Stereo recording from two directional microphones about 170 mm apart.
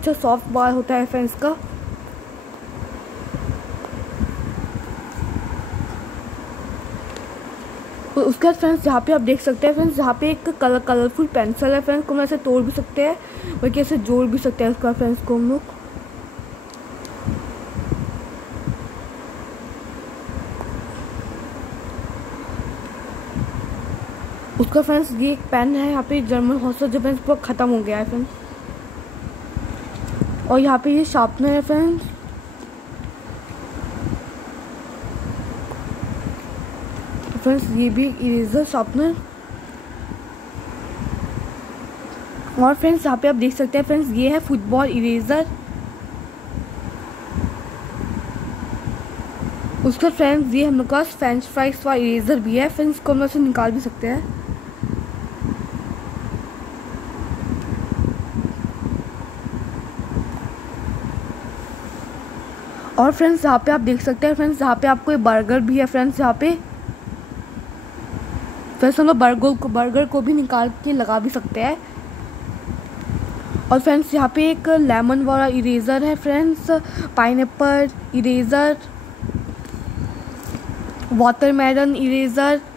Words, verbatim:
जो सॉफ्ट बार होता है फ्रेंड्स का। उसके बाद फ्रेंड्स यहाँ पे आप देख सकते हैं फ्रेंड्स, यहाँ पे एक कलर कलरफुल पेंसिल है फ्रेंड्स को हम ऐसे तोड़ भी सकते हैं, बल्कि ऐसे जोड़ भी सकते हैं उसका फ्रेंड्स को हम लोग। उसका फ्रेंड्स ये एक पेन है, यहाँ पे जर्मन हॉस्टल जो फ्रेंड्स पूरा ख़त्म हो गया है फ्रेंड्स। और यहाँ पे ये शार्पनर है फ्रेंड्स। फ्रेंड्स ये भी इरेजर शार्पनर। और फ्रेंड्स यहाँ पे आप देख सकते हैं फ्रेंड्स, ये है फुटबॉल इरेजर। उसका फ्रेंड्स ये हम लोग का फ्रेंच फ्राइज का इरेजर भी है फ्रेंड्स, को हम लोग से निकाल भी सकते हैं। और फ्रेंड्स यहाँ पे आप देख सकते हैं फ्रेंड्स, यहाँ पे आपको एक बर्गर भी है फ्रेंड्स। यहाँ पे फ्रेंड्स हम लोग बर्गर को बर्गर को भी निकाल के लगा भी सकते हैं। और फ्रेंड्स यहाँ पे एक लेमन वाला इरेजर है friends, pineapple eraser, watermelon eraser,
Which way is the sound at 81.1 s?
5° left (ahead or behind).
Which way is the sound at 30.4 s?
10° right (ahead or behind).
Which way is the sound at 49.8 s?
5° right (ahead or behind).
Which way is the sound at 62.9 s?
5° left (ahead or behind).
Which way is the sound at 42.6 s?
15° right (ahead or behind).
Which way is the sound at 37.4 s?
15° right (ahead or behind).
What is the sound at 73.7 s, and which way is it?
A woman's voice, centre (ahead or behind).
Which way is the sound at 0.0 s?
15° right (ahead or behind).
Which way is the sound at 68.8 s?
5° right (ahead or behind).